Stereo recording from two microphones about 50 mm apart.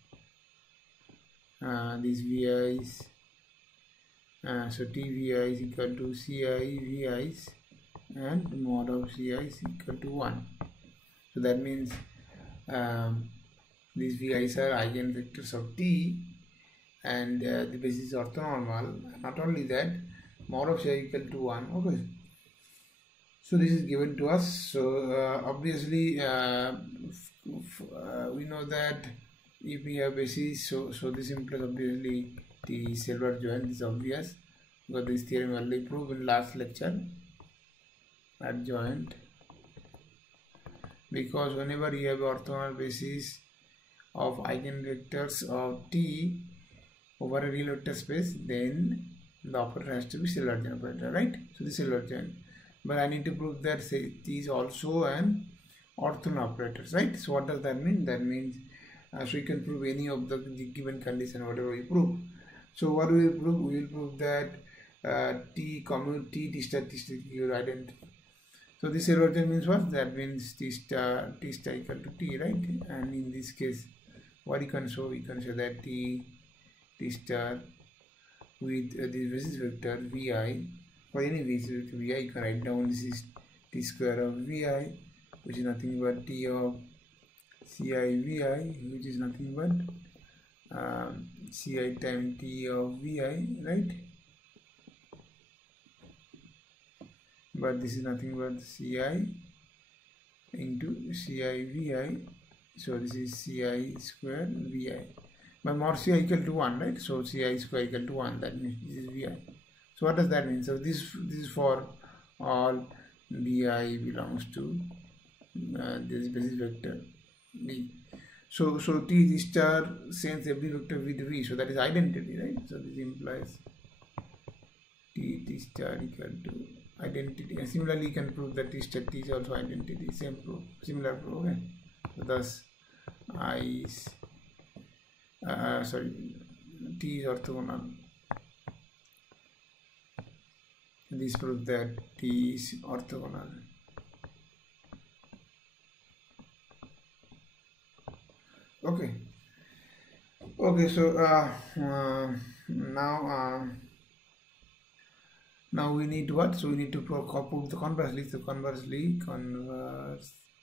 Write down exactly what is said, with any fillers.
uh, this V Is. Uh, so T V I is equal to C I V Is, and mod of C I is equal to one. So that means um, these V Is are eigenvectors of T, and uh, the basis is orthonormal. Not only that, mod of C I equal to one. Okay, so this is given to us. So uh, obviously uh, uh, we know that if we have basis, so so this implies obviously the Hilbert joint. This is obvious because this theorem already proved in last lecture. Adjoint, because whenever you have orthogonal basis of eigenvectors of T over a real vector space, then the operator has to be Hilbert joint operator, right? So this is Hilbert joint, but I need to prove that say T is also an orthogonal operator, right? So what does that mean? That means uh, so you can prove any of the, the given condition, whatever you prove. So what we will prove? We will prove that uh, T commute T T star T star equal identity. So this Hilbert joint means what? That means T star T star equal to T, right? And in this case, what you can show? We can show that T T star with uh, this basis vector V I. For any basis vector V I, you can write down this is T square of V I, which is nothing but T of C I V I, which is nothing but um, C I times T of V I, right? But this is nothing but C I into C I V I, so this is C I square V I. But mod C I equal to one, right? So C I square equal to one, that means this is V I. So what does that mean? So this, this is for all V I belongs to uh, this basis vector V. So, so T T star sends every vector with V, so that is identity, right? So this implies T T star equal to identity, and similarly you can prove that T star T is also identity, same proof, similar proof. Okay? So thus I is uh, sorry T is orthogonal. This proves that T is orthogonal. Okay. Okay. So uh, uh, now. Uh, Now we need what? So we need to prove the conversely. So conversely, converse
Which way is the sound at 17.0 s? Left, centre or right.
Centre.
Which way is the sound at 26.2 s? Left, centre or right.
Centre.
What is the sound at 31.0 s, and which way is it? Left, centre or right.
Speech, left.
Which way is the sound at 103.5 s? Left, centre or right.
Left.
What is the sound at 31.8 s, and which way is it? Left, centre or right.
Speech, left.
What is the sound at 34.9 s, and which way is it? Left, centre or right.
Speech, left.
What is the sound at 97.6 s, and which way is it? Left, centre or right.
Speech, left.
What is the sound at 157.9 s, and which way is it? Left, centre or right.
Speech, left.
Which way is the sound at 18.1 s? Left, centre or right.
Left.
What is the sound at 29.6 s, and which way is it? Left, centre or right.
Speech, right.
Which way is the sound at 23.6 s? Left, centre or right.
Centre.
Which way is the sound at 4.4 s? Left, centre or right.
Left.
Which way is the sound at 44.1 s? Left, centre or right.
Left.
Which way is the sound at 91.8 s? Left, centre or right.
Left.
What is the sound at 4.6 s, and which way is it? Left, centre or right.
Speech, centre.